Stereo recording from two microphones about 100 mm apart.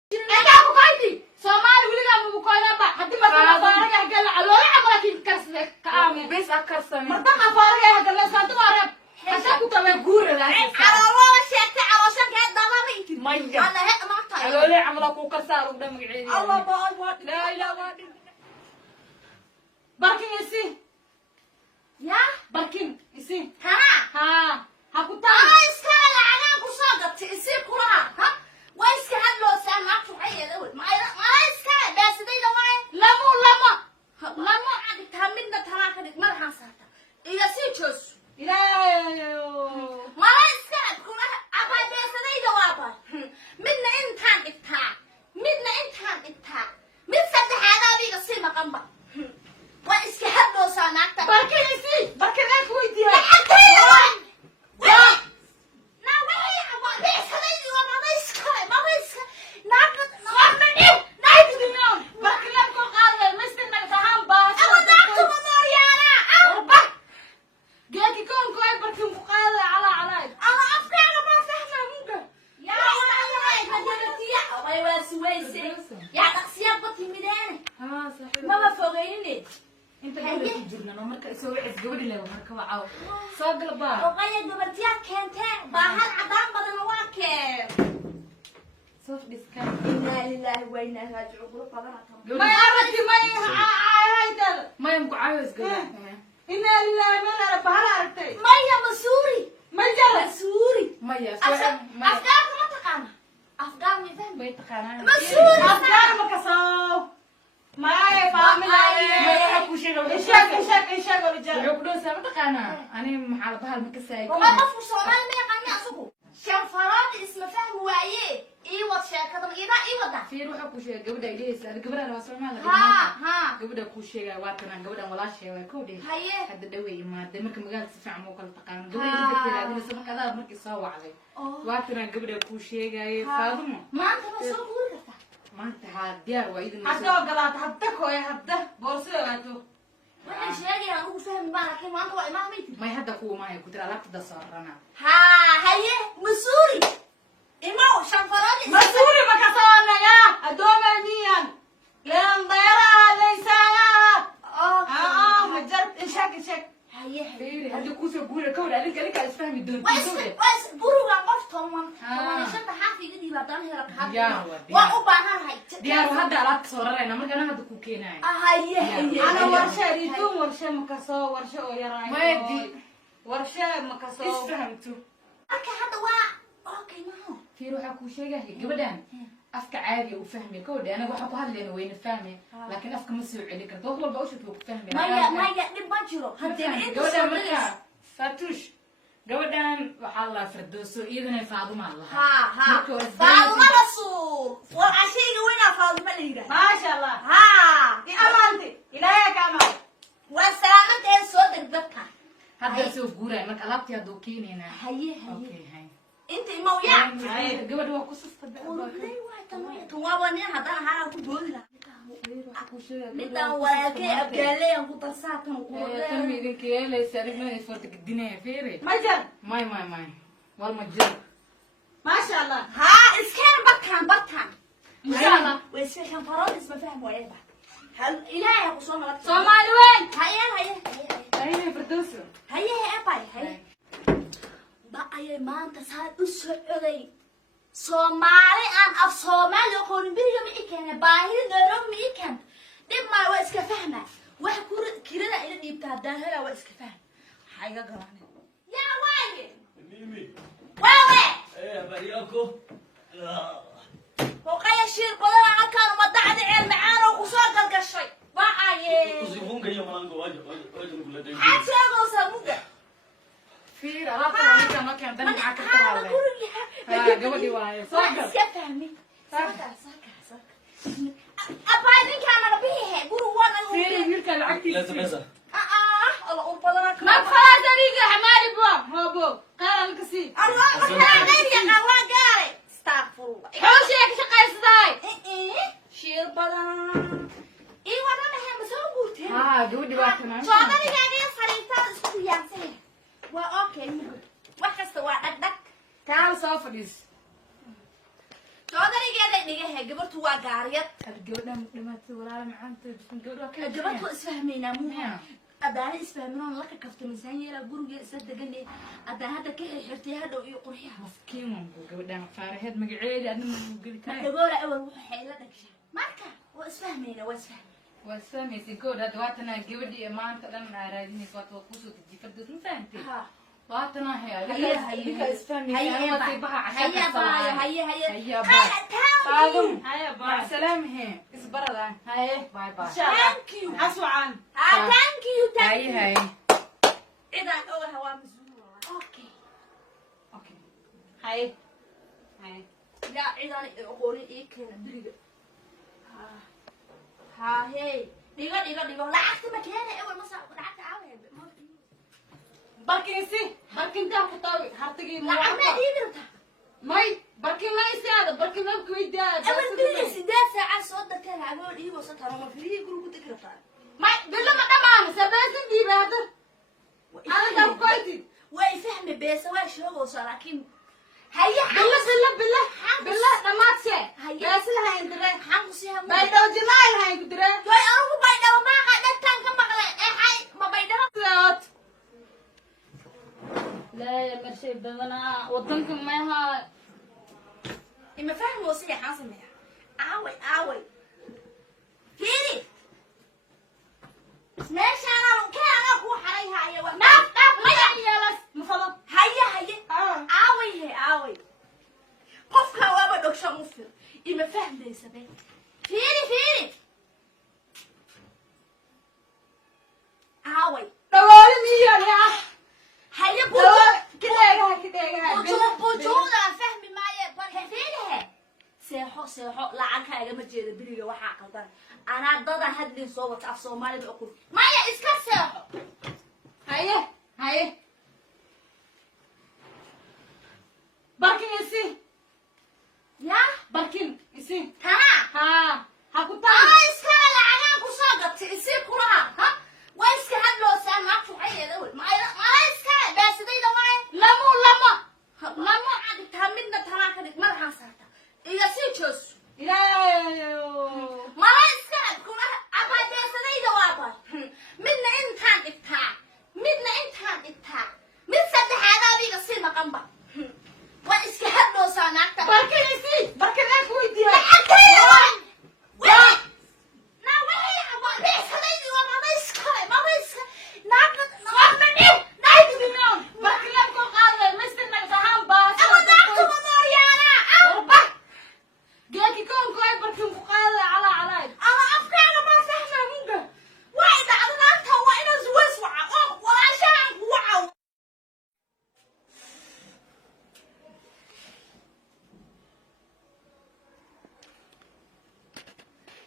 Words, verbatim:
Eka ku qayti Soomaali wiliga ma bukoona ba hadii ma faaraga gal alo amra kin karsade kaam bes akarsame marta faaraga gal santu arab hasa ku tabe guur la alo sheekta awashan ka dawari maya ana he ma tahay alo amra ku karsaaro dam magiciidi Allah baa la ilaha illa barkin isi ya barkin isi ha ha ha ku taa ay iska la ana ku soo gatay isi kula ha way iska hadlo sama ku ayada ma ma iska baasidayda way lamo lamo lamo adi tamidna taraka dhig madaxan saarta ila si joos ila ma iska kuma abay baasidayda waa ba midna intaan dhigtaa midna intaan dhigtaa mid saddexaad adiga si maqan ba wa iska hadlo saanaagta barkin isi barkin ay ku weydiiyay وقاية دبرتيات كنتين باهل عدام بدن واكب صوف ديسكان إنا لله وإنا راجعون بدن ما يعرفي ما هيدا ما يمكن عاوز كده إنا لله ما نعرف هلا عرفتي ما يا مسوري ما جرى مسوري ما يا أفكار ما تقانا أفكار مثل ما يتقانا مسوري أفكار ما كساو ما يفهم لا يشغل يشغل يشغل رجال يقولون سامع تقانا أنا محاربها المكساي وما تفوز صومال ما يقني أصبو شنفرات اسم فهم وعيه إيوة شاكة إذا إيوة في روح كوشة قبل إليس قبل أنا وصومال ها ها قبل كوشة واتنا قبل ولا شيء وكودي هيه هذا دوي ما دمك مقال سفع موكل تقان قبل إذا كده بس ما كذا مركي صوا عليه واتنا قبل كوشة جاي فاضمه ما أنت مسؤول ما أنت هاديار وعيد الناس حتى قلات حتى كوي حتى بورسياتو وأنا شيء أنا أقول فهم بالك ما أنت ما ميت ما يهدى كوا ما يكتر على كده صارنا ها هي مسوري إمام شنفرات مسوري ما كسرنا يا أدومانيان لين ضيرها ليس يا آه آه مجرد إشاك إشاك هي هي هذا كوسة بورة كون عليك عليك أسفهم الدون بس بس بورو عم بفتهم طبعا شنت حافي جدي بدان هي ركحات وأوباها هاي ديارو هذا على تصورنا أنا ما كنا هذا كوكينا هاي هي أنا ورشة ريتون ورشة مكسو ورشة ويراي ما يدي ورشة مكسو إيش فهمتوا أكيد هذا وا أوكي ما هو في روح كوشة جاهي قبلان أفك عادي وفهمي كودي أنا بحط هذا اللي وين فهمي لكن أفك مسوي عليك الضغط ولا بوشة وفهمي ما يا ما يا نبجرو هذا أنت قبلان فاتوش قبلان وحلا فردوسو إذا فاضم الله ها ها فاضم رسول والعشيق وين فاضم اللي ما شاء الله ها دي أمانتي إلهي كمان وسلامة الصوت الدكة هذا سوف جورا ما قلبت يا دوكيني أنا هي هي أوكي هاي أنت مويا هاي قبل هو قصص توابني هذا ها كدول لا لدا وراك أبقالي أنكو تصاتن وكل تلميذين كيلا يساربنا يفرتك الدنيا فيري ماجن ماي ماي ماي والمجد ما شاء الله ها إسكان بطان بطان إن شاء الله وإسكان فراد اسمه فهم ويبا هل إلهي أبو صومال صومال وين هيا هيا هيا هيا فردوسو هيا هيا باي هيا بقى ما أنت سهل أسرعي Somali aan af Somali qoon biriyo ma ikeen baahida dheerow ma ikeen dib ma waa iska fahmaa wax ku kirada ila dhiibta daahira waa iska fahmaa waxa iga garanay ya waaye mimi waawe ee bariyako وقايا شير بدل كانوا مدعدي عيل معانا وقصور قلقشي باعي وزيفون قيا مالانقو واجه واجه واجه نقول لديك حتى يا غوصة موقع fiir alaabta aniga ma keen dan maxaa ka tahay ha gabadhi waaye soo gal iska fahmi saaka saaka saaka abaa ninka ma bihi guru wana fiir wiilka lacagtiisa la ah ah alla ur badana ma kala dariga xamaari bo hobo qaal kasi allah qaali ya allah gaare astaghfirullah xooshe ka shaqaysaday ee shiir badan ee wana ma soo guurtay ha gabadhi waa kana soo daliga fariinta isku yaansan waa okay wax kasta waa dhagdhag taal soo fadhiis toodarigeeda dhigahay gabartu waa gaariyad gabadhan dhimatay walaal macaanta gabadha ka gabartu isfahmayna muuha abaan isfahmayna la ka kafto miisaan yeela guriga isa deganay abaan hada ka xirtay hadhow iyo qurxiya maskiin oo gabadhan faaraheed magaceeda adna ma geli karo gabadha awal waxay la dhagshay marka waa isfahmayna waa isfahmayna وسامي سيكون أدواتنا جودي أمان تدم عراجيني سوات وقوسو تجي فردوس مفهمتي واتنا هي هيا هيا اسفهمي هيا باي هيا باي هيا هيا باي تعالوا هيا باي سلام هي اسبردا هيا باي باي ثانك يو اسوعان ها ثانك يو هيا هيا اذا هو هوا مزور اوكي اوكي هيا هيا لا اذا اقولي ايه كان دريق ها هي ديغا ديغا ديغا لا عكس مكانه اول ما صار لعبت عاود بركنسي بركن تا خطاوي هرتقي ما عم ديدرتا ماي بركن ما يساعد بركن ما كويدا اول دي سداد ساعه صوت كان عقول اي وسط انا في جروب تكرتا ماي بالله ما دمان سباسن دي بادر انا دفقتي واي فهم بس واي شو وصل لكن هيا بالله بالله بالله بالله دماتسه بس لها اندره حنقسيها بايدو جمال هاي قدره واي انا بايدو ما قدتان كمقله اي هاي ما بايدو لا يا مرشي بدنا ودنكم ماها ما فاهم وصيه حاصل عاوي عاوي فيري ماشي انا لو كان انا كو حريها يا ما ما يا بس مفضل هيا هيا عاوي هي عاوي قفك وابا دوكشا مفر إما فهم ده يسابي فيري فيري عاوي دوالي ميان يا هيا بوجو كده كده بوجو بوجو لا فهمي معايا بل فيري سيحو سيحو لعنك يا جماعة جيدة بريغة وحا قلتان أنا ضد هدلين صوت أف صومالي بأقول مايا إسكا سيحو هيا هيا بركن يسي يا بركن يسي كنا ها هاكوتا اه اسكا لعنان كوساقط يسي كلها ها واسكا هدلو سان ما فوحيه الاول ما ما اسكا بس دي دواي لمو لما لما عاد تامنا تراكدك مدحا سارتا يسي جوس يا ما اسكا كلها ابا بس دي دواي منا انتان ابتاع منا انتان ابتاع من صدح هذا بيغا سي مقنبا واسكي هدو صانعتا بركنسي بركنك ويدي لعبتين وين لا وين ابا بيس هديدي وما بيسكاي ما بيسكاي ناقد ناقدني نايدي بينهم بركنك وقال مستنى فهم باس اما ناقد موريانا اربع جاكي كون كوي بركن وقال على علي انا افكار ما فهمه منك واحد عضلاتها وانا زوسوع ولا شان وعو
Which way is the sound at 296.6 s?
15° left (ahead or behind).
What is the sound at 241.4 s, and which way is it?
Speech, 10° right (ahead or behind).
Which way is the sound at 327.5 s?
15° right (ahead or behind).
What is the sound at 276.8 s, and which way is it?
A child's voice, 15° left (ahead or behind).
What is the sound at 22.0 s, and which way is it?
A child's voice, 20° left (ahead or behind).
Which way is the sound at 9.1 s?
Centre (ahead or behind).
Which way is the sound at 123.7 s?
Centre (ahead or behind).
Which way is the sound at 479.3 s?
15° right (ahead or behind).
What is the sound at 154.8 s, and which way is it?
Hands, centre (ahead or behind).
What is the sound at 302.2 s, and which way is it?
A woman's voice, 5° left (ahead or behind).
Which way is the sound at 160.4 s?
20° right (ahead or behind).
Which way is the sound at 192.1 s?
25° right (ahead or behind).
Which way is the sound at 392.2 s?
Centre (ahead or behind).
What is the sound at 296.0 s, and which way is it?
A woman's voice, 30° left (ahead or behind).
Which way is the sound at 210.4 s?
5° right (ahead or behind).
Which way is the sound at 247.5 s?
Centre (ahead or behind).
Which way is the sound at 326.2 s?
Centre (ahead or behind).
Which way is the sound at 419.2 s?
Centre (ahead or behind).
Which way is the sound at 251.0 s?
Centre (ahead or behind).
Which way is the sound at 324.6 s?
10° right (ahead or behind).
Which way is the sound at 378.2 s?
Centre (ahead or behind).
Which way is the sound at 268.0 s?
20° right (ahead or behind).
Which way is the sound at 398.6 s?
Centre (ahead or behind).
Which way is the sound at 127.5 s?
Centre (ahead or behind).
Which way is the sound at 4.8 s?
Centre (ahead or behind).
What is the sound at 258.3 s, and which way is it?
Speech, 15° left (ahead or behind).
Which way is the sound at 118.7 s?
15° right (ahead or behind).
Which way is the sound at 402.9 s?
Centre (ahead or behind).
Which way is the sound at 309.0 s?
5° right (ahead or behind).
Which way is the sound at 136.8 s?
15° left (ahead or behind).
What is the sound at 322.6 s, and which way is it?
A woman's voice, centre (ahead or behind).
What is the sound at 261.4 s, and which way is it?
A child's voice, 15° left (ahead or behind).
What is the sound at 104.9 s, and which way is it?
A child's voice, 5° right (ahead or behind).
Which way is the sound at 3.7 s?
15° right (ahead or behind).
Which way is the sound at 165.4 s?
5° right (ahead or behind).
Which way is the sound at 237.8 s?
Centre (ahead or behind).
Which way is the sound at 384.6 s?
15° left (ahead or behind).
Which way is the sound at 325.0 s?
Centre (ahead or behind).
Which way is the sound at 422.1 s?
15° left (ahead or behind).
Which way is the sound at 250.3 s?
15° left (ahead or behind).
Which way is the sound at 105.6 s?
15° left (ahead or behind).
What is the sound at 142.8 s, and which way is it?
A woman's voice, centre (ahead or behind).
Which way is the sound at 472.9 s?
15° right (ahead or behind).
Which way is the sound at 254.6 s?
15° right (ahead or behind).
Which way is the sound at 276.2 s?
Centre (ahead or behind).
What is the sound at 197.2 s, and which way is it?
Babbling, 20° right (ahead or behind).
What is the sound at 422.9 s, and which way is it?
A woman's voice, 15° left (ahead or behind).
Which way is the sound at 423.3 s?
Centre (ahead or behind).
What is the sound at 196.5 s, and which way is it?
A woman's voice, 15° left (ahead or behind).